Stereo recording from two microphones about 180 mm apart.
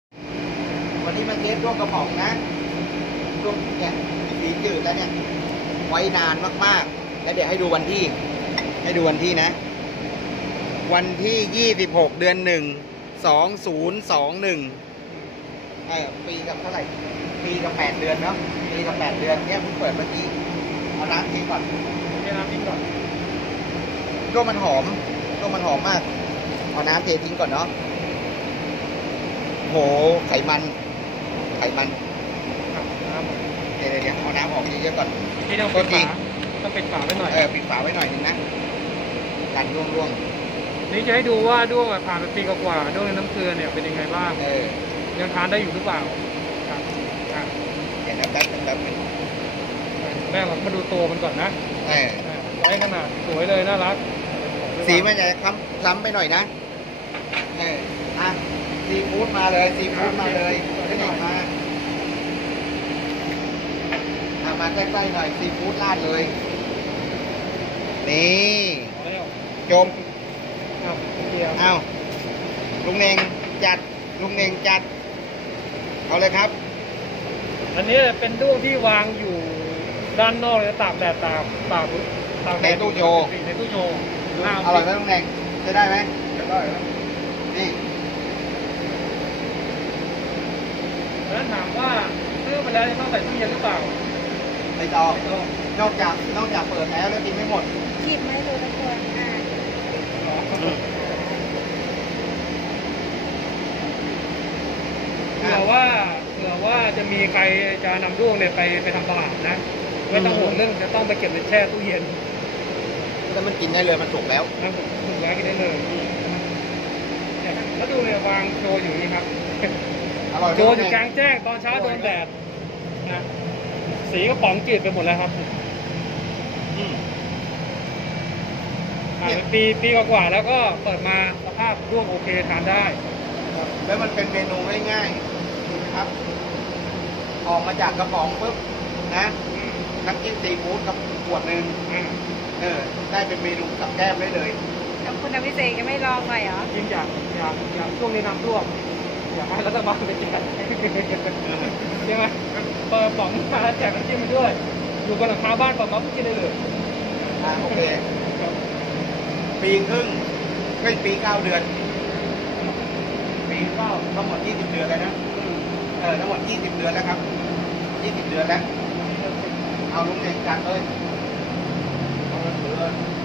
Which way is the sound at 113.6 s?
30° left (ahead or behind).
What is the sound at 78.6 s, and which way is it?
Speech, 15° left (ahead or behind).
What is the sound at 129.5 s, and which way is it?
Speech, 50° left (ahead or behind).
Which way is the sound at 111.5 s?
55° left (ahead or behind).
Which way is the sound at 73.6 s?
45° left (ahead or behind).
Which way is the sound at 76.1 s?
45° left (ahead or behind).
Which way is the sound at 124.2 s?
45° left (ahead or behind).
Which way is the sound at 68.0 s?
55° left (ahead or behind).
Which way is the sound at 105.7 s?
65° left (ahead or behind).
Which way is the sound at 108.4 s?
60° left (ahead or behind).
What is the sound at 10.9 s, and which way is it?
Speech, 55° left (ahead or behind).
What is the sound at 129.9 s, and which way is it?
Speech, 50° left (ahead or behind).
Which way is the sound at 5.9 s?
25° left (ahead or behind).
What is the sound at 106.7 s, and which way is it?
Speech, 60° left (ahead or behind).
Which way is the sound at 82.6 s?
35° left (ahead or behind).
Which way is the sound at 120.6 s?
55° left (ahead or behind).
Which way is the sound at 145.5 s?
5° left (ahead or behind).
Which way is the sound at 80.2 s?
10° left (ahead or behind).